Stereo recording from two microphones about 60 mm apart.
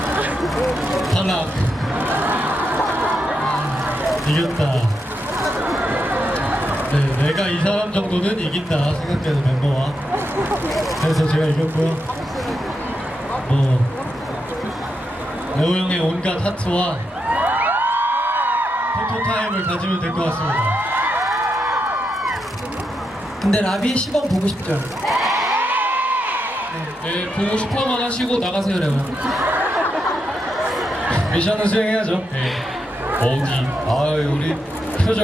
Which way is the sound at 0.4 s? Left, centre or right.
Centre.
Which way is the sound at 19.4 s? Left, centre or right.
Right.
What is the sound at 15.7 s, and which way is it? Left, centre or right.
Speech, centre.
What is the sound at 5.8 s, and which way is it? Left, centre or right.
Run, right.